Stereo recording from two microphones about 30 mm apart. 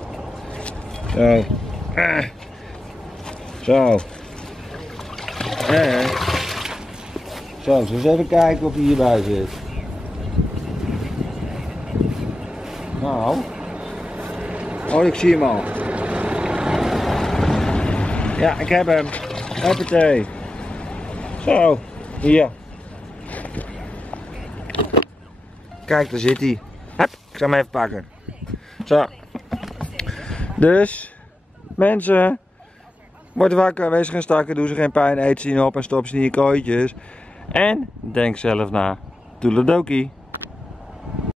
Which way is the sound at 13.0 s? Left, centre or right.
Centre.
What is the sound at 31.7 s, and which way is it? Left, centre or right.
Speech, left.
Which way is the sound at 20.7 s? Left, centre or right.
Left.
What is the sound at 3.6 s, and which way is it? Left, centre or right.
Speech, left.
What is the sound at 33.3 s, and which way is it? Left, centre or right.
A man's voice, left.